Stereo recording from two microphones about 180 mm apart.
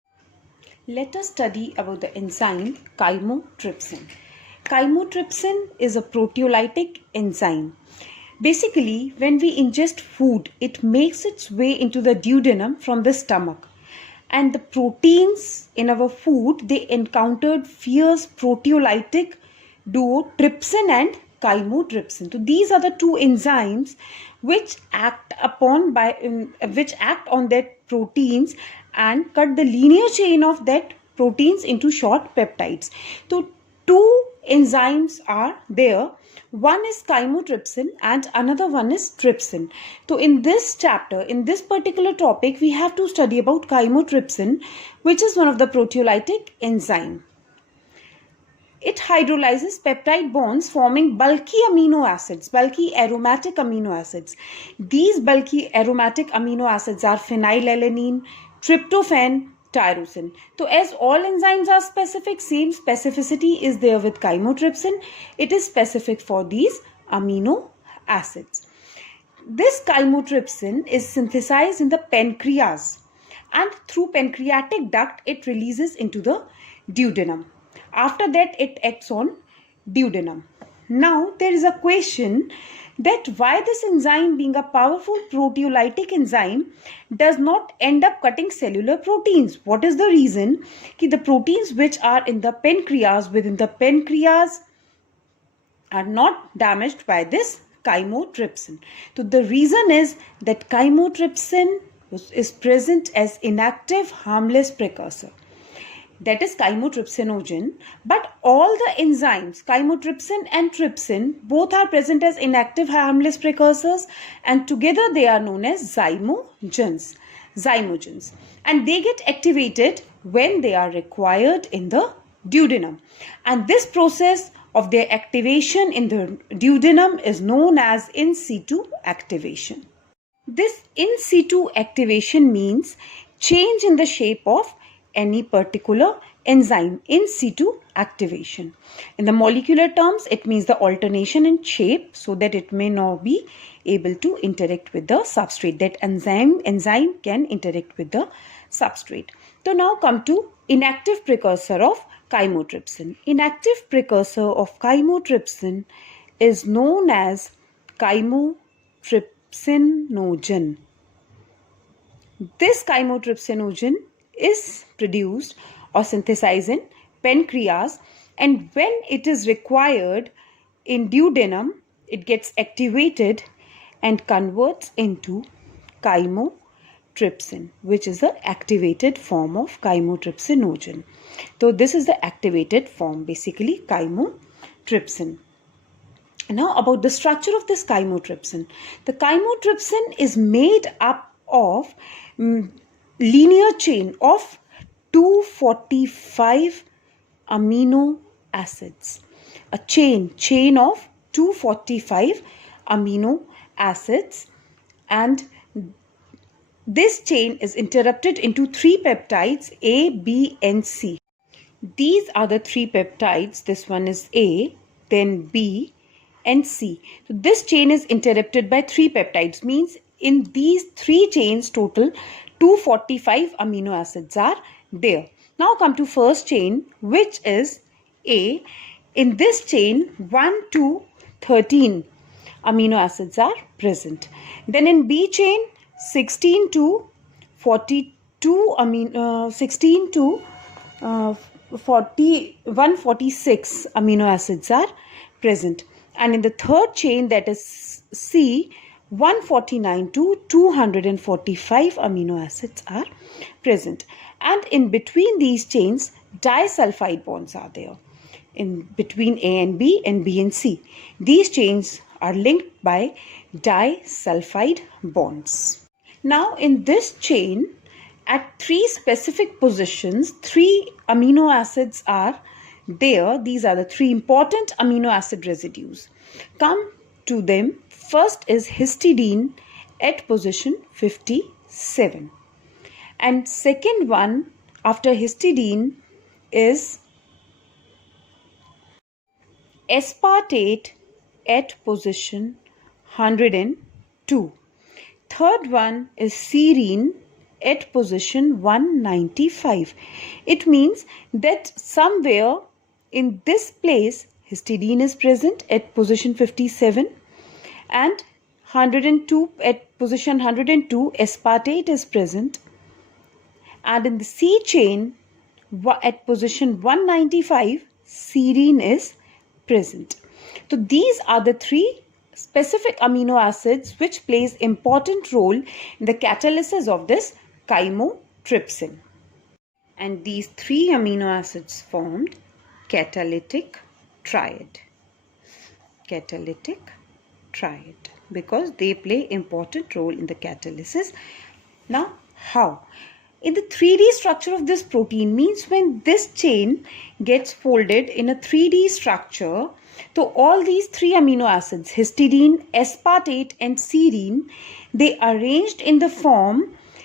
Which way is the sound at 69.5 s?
40° left (ahead or behind).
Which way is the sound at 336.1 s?
55° left (ahead or behind).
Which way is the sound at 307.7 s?
40° left (ahead or behind).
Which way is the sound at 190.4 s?
40° left (ahead or behind).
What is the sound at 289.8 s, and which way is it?
A woman's voice, 40° left (ahead or behind).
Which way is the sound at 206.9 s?
40° left (ahead or behind).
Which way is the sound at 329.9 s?
50° left (ahead or behind).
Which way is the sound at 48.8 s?
35° left (ahead or behind).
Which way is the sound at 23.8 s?
40° left (ahead or behind).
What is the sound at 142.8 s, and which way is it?
Speech, 35° left (ahead or behind).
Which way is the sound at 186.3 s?
40° left (ahead or behind).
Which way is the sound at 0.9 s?
35° left (ahead or behind).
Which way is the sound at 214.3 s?
40° left (ahead or behind).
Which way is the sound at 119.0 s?
40° left (ahead or behind).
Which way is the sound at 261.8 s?
35° left (ahead or behind).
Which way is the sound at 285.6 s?
35° left (ahead or behind).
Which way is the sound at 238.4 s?
35° left (ahead or behind).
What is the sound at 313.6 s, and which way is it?
Speech, 40° left (ahead or behind).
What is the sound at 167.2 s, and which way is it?
Speech, 35° left (ahead or behind).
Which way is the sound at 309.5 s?
35° left (ahead or behind).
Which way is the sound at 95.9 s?
40° left (ahead or behind).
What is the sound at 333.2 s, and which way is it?
Speech, 55° left (ahead or behind).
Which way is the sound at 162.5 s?
40° left (ahead or behind).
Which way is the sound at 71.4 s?
40° left (ahead or behind).